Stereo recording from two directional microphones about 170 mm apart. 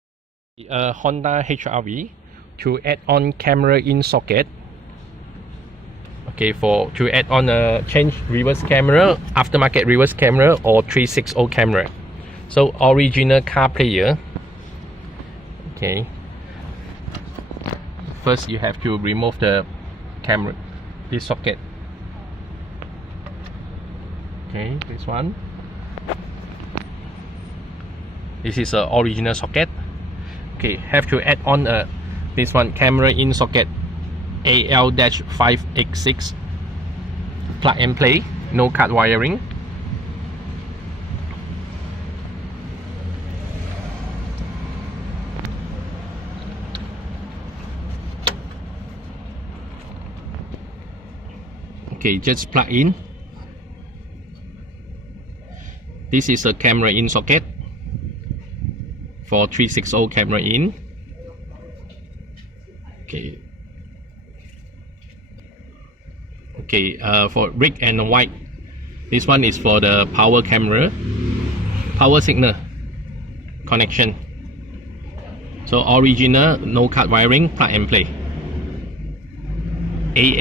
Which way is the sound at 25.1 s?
45° right (ahead or behind).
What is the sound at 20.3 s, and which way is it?
Speech, 20° right (ahead or behind).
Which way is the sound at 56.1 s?
50° right (ahead or behind).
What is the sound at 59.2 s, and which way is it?
Speech, 50° right (ahead or behind).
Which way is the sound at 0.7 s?
45° right (ahead or behind).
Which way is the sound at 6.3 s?
5° right (ahead or behind).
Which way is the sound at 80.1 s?
45° right (ahead or behind).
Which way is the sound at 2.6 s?
65° right (ahead or behind).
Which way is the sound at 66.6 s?
55° right (ahead or behind).